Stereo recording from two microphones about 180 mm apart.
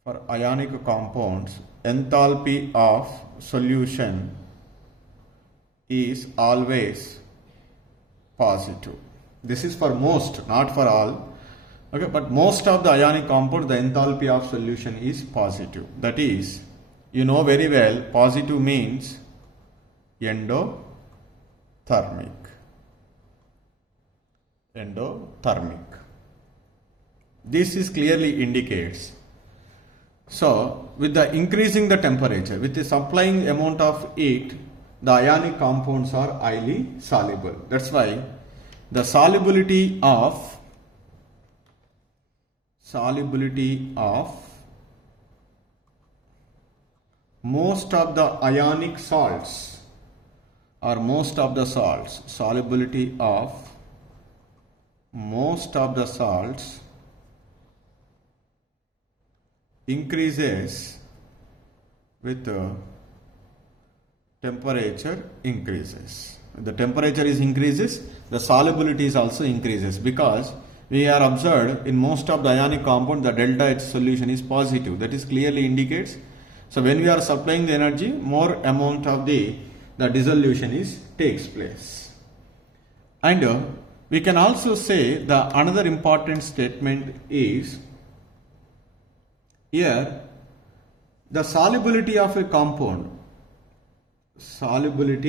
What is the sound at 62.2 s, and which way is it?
A man's voice, 55° right (ahead or behind).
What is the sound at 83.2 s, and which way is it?
A man's voice, 55° right (ahead or behind).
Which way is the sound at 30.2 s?
60° right (ahead or behind).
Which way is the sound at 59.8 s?
55° right (ahead or behind).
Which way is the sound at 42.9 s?
60° right (ahead or behind).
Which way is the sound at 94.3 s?
55° right (ahead or behind).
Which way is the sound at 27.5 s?
55° right (ahead or behind).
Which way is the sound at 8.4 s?
55° right (ahead or behind).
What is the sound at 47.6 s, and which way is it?
A man's voice, 60° right (ahead or behind).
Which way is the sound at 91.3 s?
60° right (ahead or behind).